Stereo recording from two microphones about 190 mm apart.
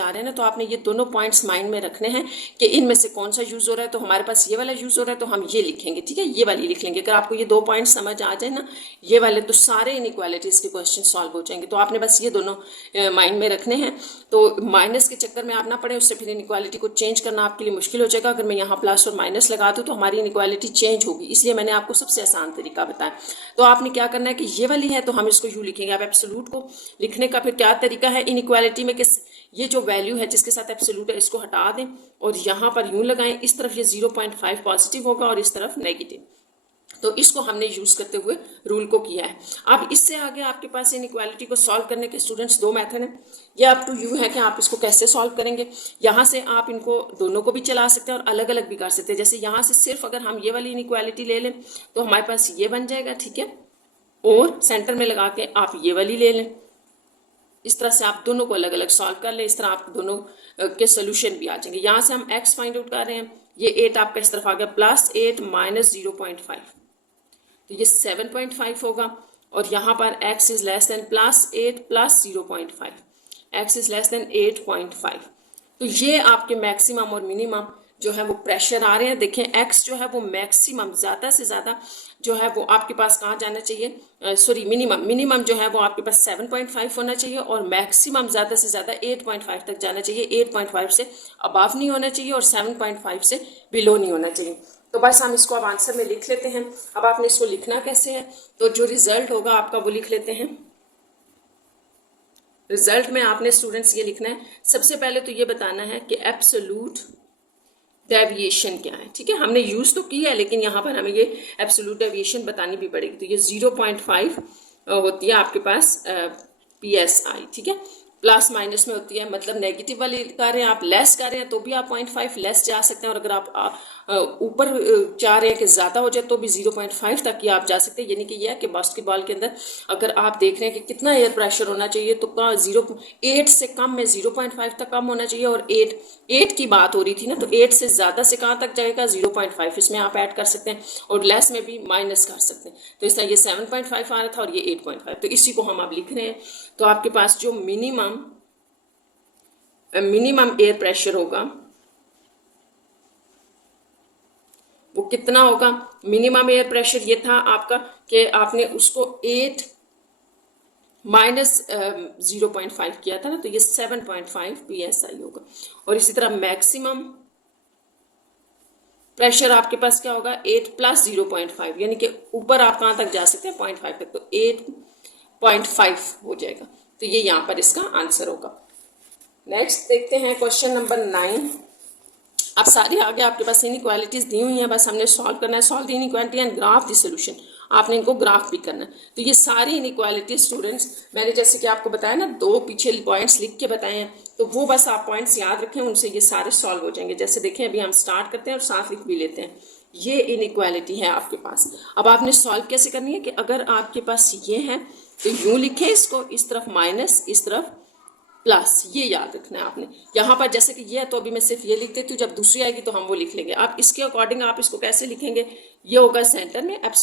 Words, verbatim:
रहे हैं ना, तो आपने ये दोनों पॉइंट्स माइंड में रखने हैं कि इनमें से कौन सा यूज़ हो रहा है। तो हमारे पास ये वाला यूज़ हो रहा है तो हम ये लिखेंगे, ठीक है, ये वाली लिख लेंगे। अगर आपको ये दो पॉइंट समझ आ जाए ना ये वाले, तो सारे इनइक्वालिटीज़ के क्वेश्चन सॉल्व हो जाएंगे। तो आपने बस ये दोनों माइंड में रखने हैं। तो माइनस के चक्कर में आप ना पड़े, उससे फिर इनइक्वालिटी को चेंज करना आपके लिए मुश्किल हो जाएगा। अगर मैं यहाँ प्लस और माइनस लगा दूँ तो हमारी इनइक्वालिटी चेंज होगी, इसलिए मैंने आपको सबसे आसान तरीका बताया। तो आपने क्या करना है कि ये वाली है तो हम इसको यू लिखेंगे। आप एब्सोल्यूट को लिखने का फिर क्या तरीका है इनइक्वालिटी में, किस ये जो वैल्यू है जिसके साथ एब्सोल्यूट है इसको हटा दें और यहाँ पर यूं लगाएं। इस तरफ ये ज़ीरो पॉइंट फाइव पॉजिटिव होगा और इस तरफ नेगेटिव। तो इसको हमने यूज़ करते हुए रूल को किया है। अब इससे आगे आपके पास इनइक्वालिटी को सॉल्व करने के स्टूडेंट्स दो मेथड हैं। ये अप टू यू है कि आप इसको कैसे सॉल्व करेंगे। यहाँ से आप इनको दोनों को भी चला सकते हैं और अलग अलग भी कर सकते हैं। जैसे यहाँ से सिर्फ अगर हम ये वाली इनइक्वालिटी ले लें तो हमारे पास ये बन जाएगा, ठीक है, और सेंटर में लगा के आप ये वाली ले लें। इस तरह से आप दोनों को अलग अलग सॉल्व कर लें। इस तरह आप दोनों के सोल्यूशन भी आ जाएंगे। यहाँ से हम एक्स फाइंड आउट कर रहे हैं, ये एट आपका इस तरफ आ गया, plus eight minus zero point five, तो ये सेवन पॉइंट फाइव होगा। और यहाँ पर x is less than plus eight plus zero point five, x is less than eight point five. तो ये आपके मैक्सिमम और मिनिमम जो है वो प्रेशर आ रहे हैं। देखें x जो है वो मैक्सिमम ज़्यादा से ज़्यादा जो है वो आपके पास कहाँ जाना चाहिए, सॉरी मिनिमम मिनिमम जो है वो आपके पास सेवन पॉइंट फाइव होना चाहिए और मैक्सिमम ज़्यादा से ज़्यादा एट पॉइंट फाइव तक जाना चाहिए। एट पॉइंट फाइव से अबाव नहीं होना चाहिए और सेवन पॉइंट फाइव से बिलो नहीं होना चाहिए। तो बस हम इसको अब आंसर में लिख लेते हैं। अब आपने इसको लिखना कैसे है, तो जो रिजल्ट होगा आपका वो लिख लेते हैं। रिजल्ट में आपने स्टूडेंट्स ये लिखना है, सबसे पहले तो ये बताना है कि एब्सोल्यूट डेविएशन क्या है, ठीक है। हमने यूज़ तो की है लेकिन यहाँ पर हमें ये एब्सोल्यूट डेविएशन बतानी भी पड़ेगी। तो ये ज़ीरो पॉइंट फाइव होती है आपके पास पी एस आई, ठीक है। प्लस माइनस में होती है, मतलब नेगेटिव वाली कर रहे हैं आप, लेस कर रहे हैं तो भी आप पॉइंट फाइव लेस जा सकते हैं और अगर आप ऊपर चाह रहे हैं कि ज़्यादा हो जाए तो भी ज़ीरो पॉइंट फाइव तक ही आप जा सकते हैं। यानी कि यह है कि बास्केटबॉल के अंदर अगर आप देख रहे हैं कि कितना एयर प्रेशर होना चाहिए तो जीरो एट से कम में ज़ीरो पॉइंट फाइव तक कम होना चाहिए और एट एट की बात हो रही थी ना, तो एट से ज़्यादा से कहाँ तक जाएगा, ज़ीरो पॉइंट फाइव इसमें आप ऐड कर सकते हैं और लेस में भी माइनस कर सकते हैं। तो इस तरह ये सेवन पॉइंट फाइव आ रहा था और ये एट पॉइंट फाइव, तो इसी को हम आप लिख रहे हैं। तो आपके पास जो मिनिमम मिनिमम एयर प्रेशर होगा वो कितना होगा, मिनिमम एयर प्रेशर ये था आपका कि आपने उसको eight minus zero point five किया था ना, तो ये seven point five P S I होगा। और इसी तरह मैक्सिमम प्रेशर आपके पास क्या होगा, eight plus zero point five, यानी कि ऊपर आप कहाँ तक जा सकते हैं, पॉइंट फाइव तक, तो एट पॉइंट फाइव हो जाएगा। तो ये यहाँ पर इसका आंसर होगा। नेक्स्ट देखते हैं क्वेश्चन नंबर नाइन। अब सारी आगे आपके पास इनइक्वालिटीज दी हुई हैं, बस हमने सॉल्व करना है। Solve the inequality and graph the solution, आपने इनको ग्राफ भी करना है। तो ये सारी इनइक्वालिटी स्टूडेंट्स मैंने जैसे कि आपको बताया ना, दो पीछे पॉइंट्स लिख के बताए हैं, तो वो बस आप पॉइंट्स याद रखें, उनसे ये सारे सॉल्व हो जाएंगे। जैसे देखें अभी हम स्टार्ट करते हैं और साथ लिख भी लेते हैं। ये इनइक्वालिटी है आपके पास। अब आपने सॉल्व कैसे करनी है कि अगर आपके पास ये है तो यूँ लिखें इसको, इस तरफ माइनस इस तरफ प्लस, ये याद रखना है आपने। यहाँ पर जैसे कि ये है तो अभी मैं सिर्फ ये लिख देती हूँ, जब दूसरी आएगी तो हम वो लिख लेंगे। आप इसके अकॉर्डिंग आप इसको कैसे लिखेंगे, ये होगा सेंटर में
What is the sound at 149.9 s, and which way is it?
Speech, 45° right (ahead or behind).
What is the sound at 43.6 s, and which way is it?
A woman's voice, 30° right (ahead or behind).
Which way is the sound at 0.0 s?
35° right (ahead or behind).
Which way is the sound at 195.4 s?
35° right (ahead or behind).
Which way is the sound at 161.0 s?
35° right (ahead or behind).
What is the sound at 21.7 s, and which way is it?
A woman's voice, 30° right (ahead or behind).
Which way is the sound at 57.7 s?
35° right (ahead or behind).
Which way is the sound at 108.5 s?
45° right (ahead or behind).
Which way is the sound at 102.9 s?
45° right (ahead or behind).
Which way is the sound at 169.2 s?
35° right (ahead or behind).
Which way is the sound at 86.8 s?
35° right (ahead or behind).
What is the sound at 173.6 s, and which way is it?
A woman's voice, 35° right (ahead or behind).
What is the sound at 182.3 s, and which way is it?
A woman's voice, 25° right (ahead or behind).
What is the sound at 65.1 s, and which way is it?
A woman's voice, 40° right (ahead or behind).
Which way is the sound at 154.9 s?
40° right (ahead or behind).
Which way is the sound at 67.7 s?
40° right (ahead or behind).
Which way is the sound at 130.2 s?
35° right (ahead or behind).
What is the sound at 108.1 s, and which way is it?
A woman's voice, 45° right (ahead or behind).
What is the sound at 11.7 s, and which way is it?
Speech, 30° right (ahead or behind).